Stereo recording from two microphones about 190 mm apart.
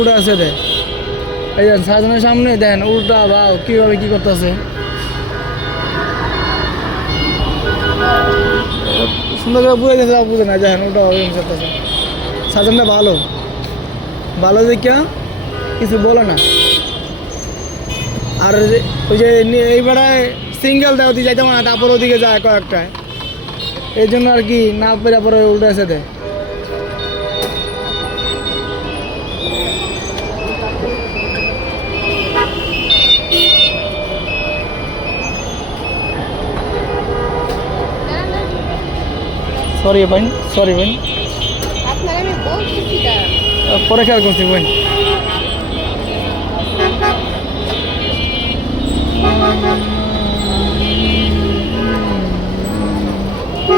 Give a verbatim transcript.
উড়ে আছে রে, এই দেন সাজানোর সামনে দেন উল্টা বা কিভাবে কি করতেছে, সুন্দর করে বুঝে দিয়েছে, বুঝে না দেখেন উল্টা ভাবে করতেছে। সাজানটা ভালো ভালো দেখিয়া কিছু বলে না। আর ওই যে এই বেড়ায় সিঙ্গেল দেয় ওদিকে যাইতে না, তারপর ওদিকে যায় কয়েকটায়, এই জন্য আর কি না পেরে পরে উল্টে এসে দেয়। সরি ভাই সরি ভাই পরে খেয়াল করছি ভাই।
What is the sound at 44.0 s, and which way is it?
Speech, 45° left (ahead or behind).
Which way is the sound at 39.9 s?
35° left (ahead or behind).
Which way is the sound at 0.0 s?
70° left (ahead or behind).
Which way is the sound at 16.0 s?
65° left (ahead or behind).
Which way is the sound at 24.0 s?
55° left (ahead or behind).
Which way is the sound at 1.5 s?
65° left (ahead or behind).